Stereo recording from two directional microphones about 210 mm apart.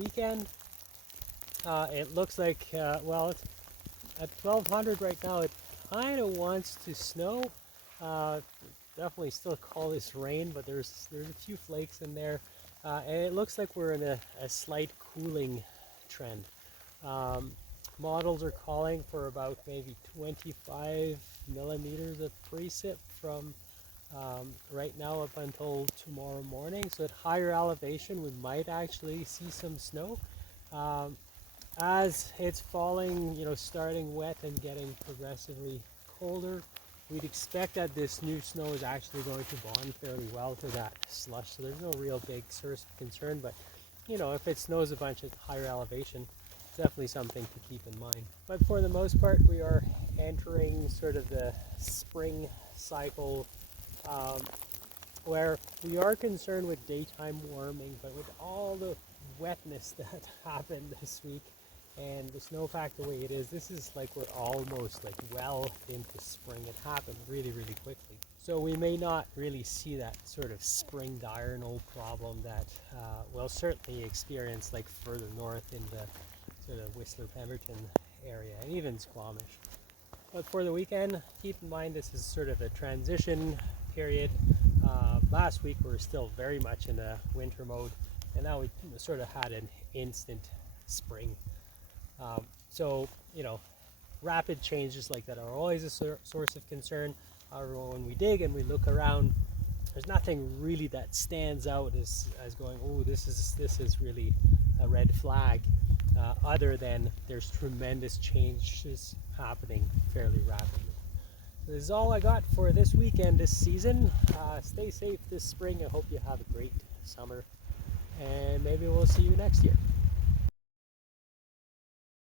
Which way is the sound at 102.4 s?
15° right (ahead or behind).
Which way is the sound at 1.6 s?
15° right (ahead or behind).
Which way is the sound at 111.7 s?
15° right (ahead or behind).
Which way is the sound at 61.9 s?
15° right (ahead or behind).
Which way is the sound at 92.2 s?
15° right (ahead or behind).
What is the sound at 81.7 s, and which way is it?
Speech, 15° right (ahead or behind).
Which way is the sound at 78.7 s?
15° right (ahead or behind).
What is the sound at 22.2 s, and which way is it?
Speech, 20° right (ahead or behind).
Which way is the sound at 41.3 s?
15° right (ahead or behind).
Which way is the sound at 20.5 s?
20° right (ahead or behind).